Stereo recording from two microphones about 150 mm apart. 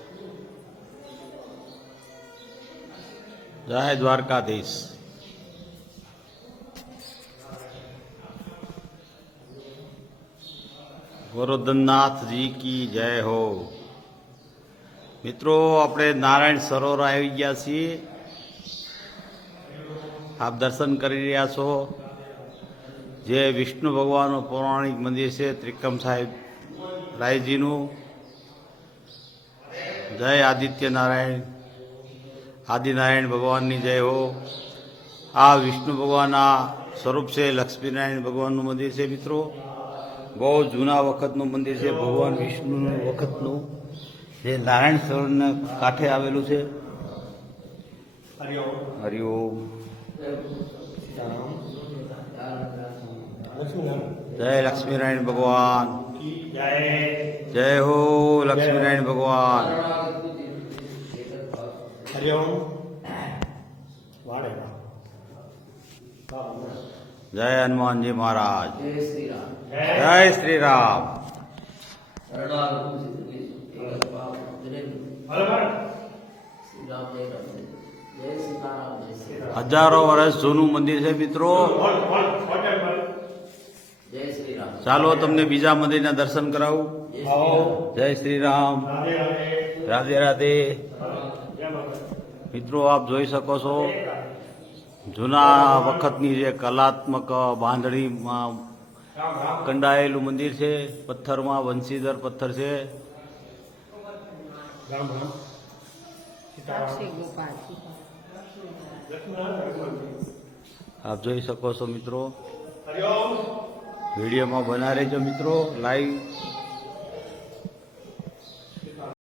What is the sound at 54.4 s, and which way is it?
Speech, 5° left (ahead or behind).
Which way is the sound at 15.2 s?
Centre (ahead or behind).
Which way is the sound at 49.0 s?
Centre (ahead or behind).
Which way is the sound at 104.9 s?
85° right.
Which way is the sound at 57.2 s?
Centre (ahead or behind).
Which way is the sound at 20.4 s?
Centre (ahead or behind).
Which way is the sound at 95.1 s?
Centre (ahead or behind).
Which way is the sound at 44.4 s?
20° left (ahead or behind).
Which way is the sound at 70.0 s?
10° left (ahead or behind).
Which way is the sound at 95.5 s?
Centre (ahead or behind).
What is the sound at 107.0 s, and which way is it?
A woman's voice, 90° right.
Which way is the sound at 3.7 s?
Centre (ahead or behind).